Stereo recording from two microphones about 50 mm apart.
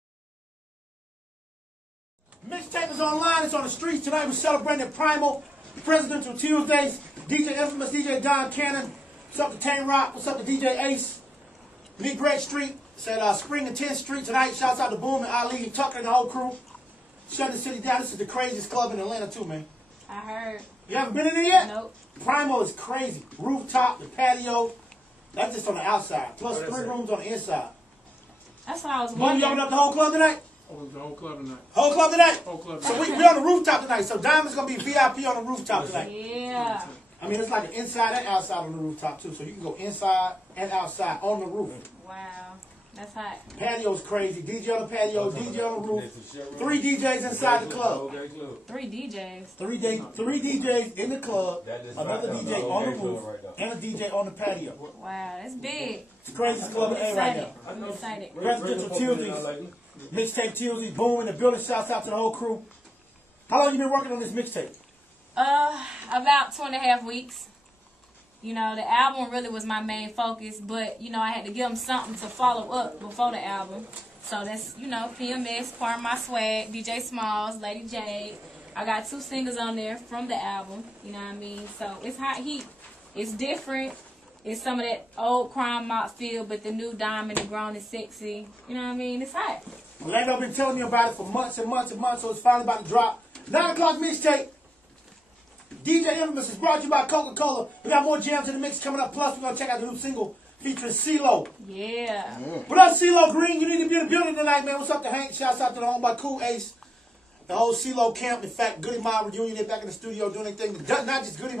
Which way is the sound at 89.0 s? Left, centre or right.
Centre.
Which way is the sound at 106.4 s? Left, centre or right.
Centre.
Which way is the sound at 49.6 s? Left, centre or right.
Left.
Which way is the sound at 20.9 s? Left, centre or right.
Left.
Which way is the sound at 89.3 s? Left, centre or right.
Centre.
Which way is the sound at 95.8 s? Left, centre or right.
Left.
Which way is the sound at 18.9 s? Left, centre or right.
Centre.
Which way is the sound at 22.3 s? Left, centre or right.
Left.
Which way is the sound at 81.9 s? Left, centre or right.
Centre.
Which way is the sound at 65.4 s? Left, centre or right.
Centre.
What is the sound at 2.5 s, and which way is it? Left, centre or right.
A man's voice, left.